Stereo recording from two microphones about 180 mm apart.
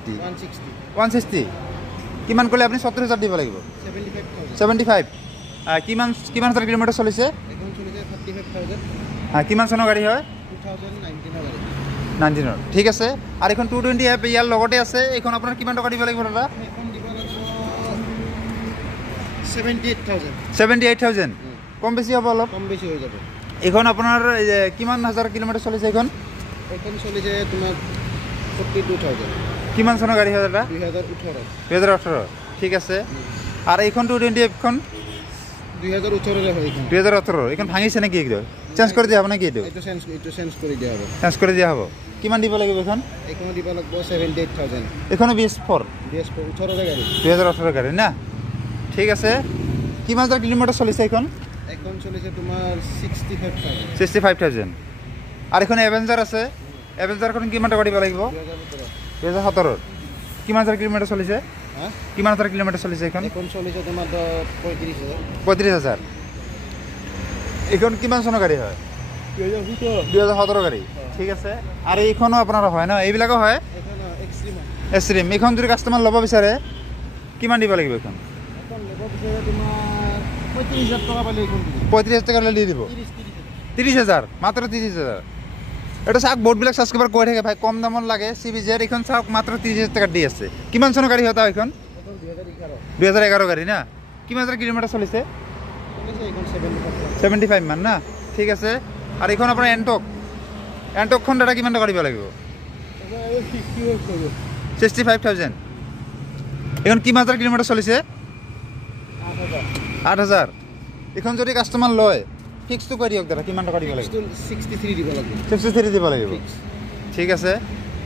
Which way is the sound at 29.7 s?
10° right (ahead or behind).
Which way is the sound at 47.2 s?
15° right (ahead or behind).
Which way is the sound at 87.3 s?
Centre (ahead or behind).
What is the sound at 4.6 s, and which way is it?
Speech, 25° right (ahead or behind).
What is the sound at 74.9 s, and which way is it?
Speech, centre (ahead or behind).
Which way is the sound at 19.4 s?
90° right.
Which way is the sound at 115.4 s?
30° right (ahead or behind).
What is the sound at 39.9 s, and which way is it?
Speech, 80° right.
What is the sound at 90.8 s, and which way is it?
Speech, 5° left (ahead or behind).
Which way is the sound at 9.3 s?
15° right (ahead or behind).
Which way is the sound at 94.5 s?
Centre (ahead or behind).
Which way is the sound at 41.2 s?
10° right (ahead or behind).